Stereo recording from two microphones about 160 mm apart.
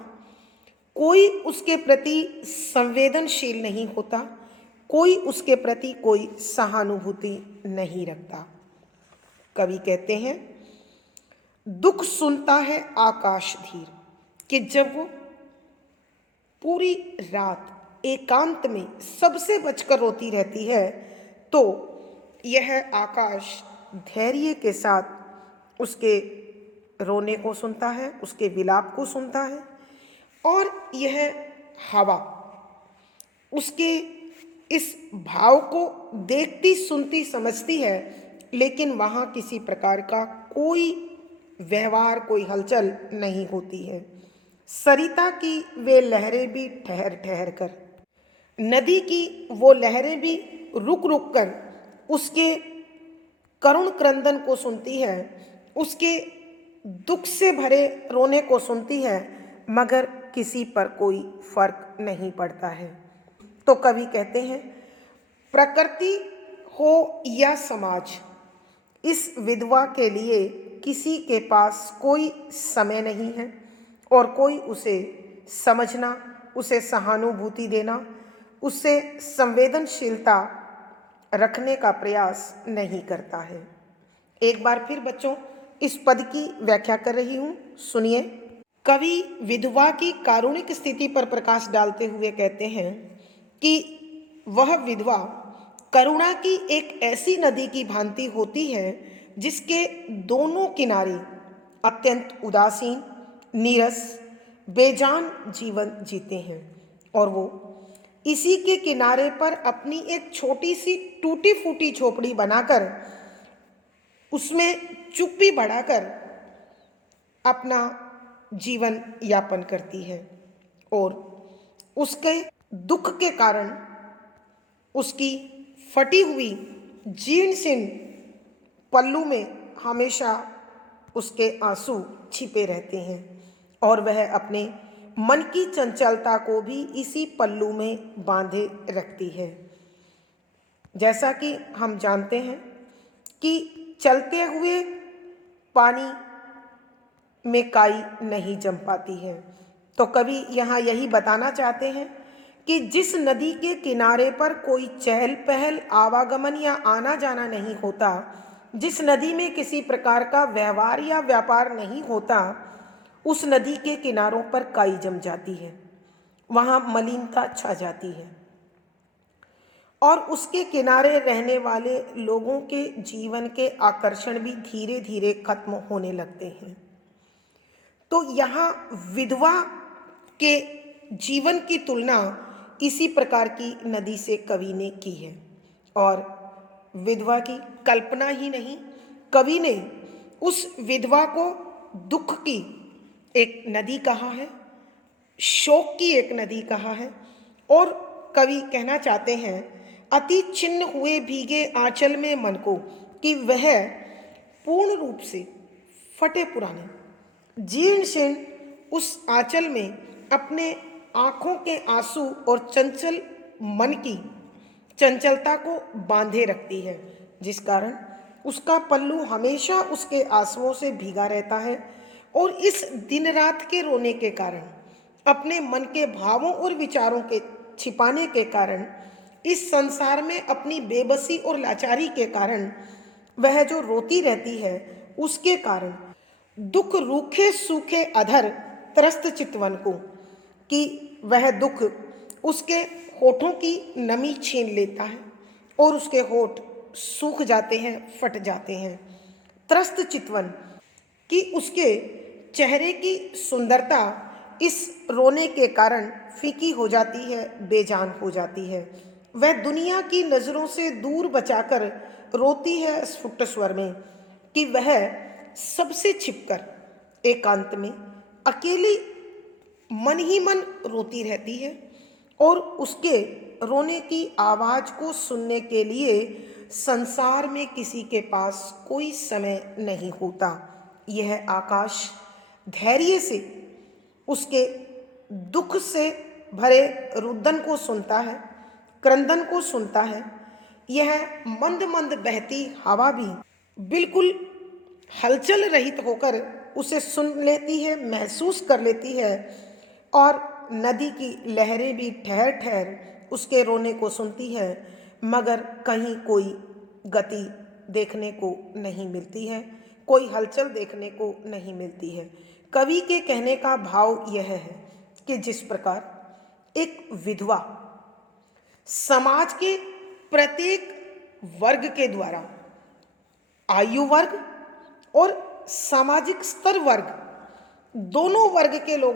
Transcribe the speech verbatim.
कोई उसके प्रति संवेदनशील नहीं होता, कोई उसके प्रति कोई सहानुभूति नहीं रखता। कवि कहते हैं, दुख सुनता है आकाश धीर, कि जब वो पूरी रात एकांत में सबसे बचकर रोती रहती है तो यह आकाश धैर्य के साथ उसके रोने को सुनता है, उसके विलाप को सुनता है, और यह हवा उसके इस भाव को देखती सुनती समझती है, लेकिन वहाँ किसी प्रकार का कोई व्यवहार, कोई हलचल नहीं होती है। सरिता की वे लहरें भी ठहर ठहर कर, नदी की वो लहरें भी रुक रुक कर उसके करुण क्रंदन को सुनती है, उसके दुख से भरे रोने को सुनती है, मगर किसी पर कोई फर्क नहीं पड़ता है। तो कवि कहते हैं, प्रकृति हो या समाज, इस विधवा के लिए किसी के पास कोई समय नहीं है और कोई उसे समझना, उसे सहानुभूति देना, उससे संवेदनशीलता रखने का प्रयास नहीं करता है। एक बार फिर बच्चों इस पद की व्याख्या कर रही हूँ, सुनिए। कवि विधवा की कारुणिक स्थिति पर प्रकाश डालते हुए कहते हैं कि वह विधवा करुणा की एक ऐसी नदी की भांति होती है जिसके दोनों किनारे अत्यंत उदासीन, नीरस, बेजान जीवन जीते हैं, और वो इसी के किनारे पर अपनी एक छोटी सी टूटी फूटी झोपड़ी बनाकर उसमें चुप्पी बढ़ाकर अपना जीवन यापन करती है, और उसके दुख के कारण उसकी फटी हुई जीर्ण शीर्ण पल्लू में हमेशा उसके आंसू छिपे रहते हैं, और वह अपने मन की चंचलता को भी इसी पल्लू में बांधे रखती है। जैसा कि हम जानते हैं कि चलते हुए पानी में काई नहीं जम पाती है, तो कवि यहाँ यही बताना चाहते हैं कि जिस नदी के किनारे पर कोई चहल पहल, आवागमन या आना जाना नहीं होता, जिस नदी में किसी प्रकार का व्यवहार या व्यापार नहीं होता, उस नदी के किनारों पर काई जम जाती है, वहाँ मलिनता छा जाती है। और उसके किनारे रहने वाले लोगों के जीवन के आकर्षण भी धीरे धीरे खत्म होने लगते हैं। तो यहाँ विधवा के जीवन की तुलना इसी प्रकार की नदी से कवि ने की है। और विधवा की कल्पना ही नहीं, कवि ने उस विधवा को दुख की एक नदी कहा है, शोक की एक नदी कहा है। और कवि कहना चाहते हैं, अति छिन्न हुए भीगे आंचल में मन को, कि वह पूर्ण रूप से फटे पुराने जीर्ण शीर्ण उस आंचल में अपने आँखों के आंसू और चंचल मन की चंचलता को बांधे रखती है, जिस कारण उसका पल्लू हमेशा उसके आंसुओं से भीगा रहता है। और इस दिन रात के रोने के कारण, अपने मन के भावों और विचारों के छिपाने के कारण, इस संसार में अपनी बेबसी और लाचारी के कारण वह जो रोती रहती है, उसके कारण दुख रूखे सूखे अधर त्रस्त चितवन को, कि वह दुख उसके होठों की नमी छीन लेता है और उसके होठ सूख जाते हैं, फट जाते हैं। त्रस्त चितवन, कि उसके चेहरे की सुंदरता इस रोने के कारण फीकी हो जाती है, बेजान हो जाती है। वह दुनिया की नज़रों से दूर बचाकर रोती है स्फुट स्वर में, कि वह सबसे छिपकर एकांत में अकेली मन ही मन रोती रहती है। और उसके रोने की आवाज़ को सुनने के लिए संसार में किसी के पास कोई समय नहीं होता। यह आकाश धैर्य से उसके दुख से भरे रुदन को सुनता है, क्रंदन को सुनता है। यह मंद मंद बहती हवा भी बिल्कुल हलचल रहित होकर उसे सुन लेती है, महसूस कर लेती है। और नदी की लहरें भी ठहर ठहर उसके रोने को सुनती है, मगर कहीं कोई गति देखने को नहीं मिलती है, कोई हलचल देखने को नहीं मिलती है। कवि के कहने का भाव यह है कि जिस प्रकार एक विधवा समाज के प्रत्येक वर्ग के द्वारा, आयु वर्ग और सामाजिक स्तर वर्ग, दोनों वर्ग के लोग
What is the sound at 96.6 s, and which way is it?
A woman's voice, 40° left (ahead or behind).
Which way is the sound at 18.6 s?
40° left (ahead or behind).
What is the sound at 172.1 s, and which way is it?
A woman's voice, 20° left (ahead or behind).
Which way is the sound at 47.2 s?
35° left (ahead or behind).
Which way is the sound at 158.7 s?
30° left (ahead or behind).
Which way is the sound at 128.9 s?
40° left (ahead or behind).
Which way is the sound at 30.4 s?
40° left (ahead or behind).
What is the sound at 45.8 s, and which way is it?
A woman's voice, 30° left (ahead or behind).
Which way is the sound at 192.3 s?
40° left (ahead or behind).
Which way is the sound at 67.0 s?
35° left (ahead or behind).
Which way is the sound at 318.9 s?
30° left (ahead or behind).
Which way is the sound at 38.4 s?
30° left (ahead or behind).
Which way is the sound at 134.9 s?
30° left (ahead or behind).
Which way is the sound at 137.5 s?
20° left (ahead or behind).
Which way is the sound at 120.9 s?
35° left (ahead or behind).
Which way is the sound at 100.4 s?
25° left (ahead or behind).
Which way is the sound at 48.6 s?
25° left (ahead or behind).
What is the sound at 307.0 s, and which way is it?
A woman's voice, 35° left (ahead or behind).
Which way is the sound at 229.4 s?
40° left (ahead or behind).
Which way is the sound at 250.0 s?
30° left (ahead or behind).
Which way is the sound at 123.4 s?
35° left (ahead or behind).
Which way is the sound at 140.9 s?
30° left (ahead or behind).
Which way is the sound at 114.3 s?
30° left (ahead or behind).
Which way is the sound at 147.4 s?
35° left (ahead or behind).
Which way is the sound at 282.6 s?
35° left (ahead or behind).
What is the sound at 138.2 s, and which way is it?
A woman's voice, 40° left (ahead or behind).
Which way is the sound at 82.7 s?
30° left (ahead or behind).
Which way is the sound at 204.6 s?
40° left (ahead or behind).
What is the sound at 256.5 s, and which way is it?
A woman's voice, 40° left (ahead or behind).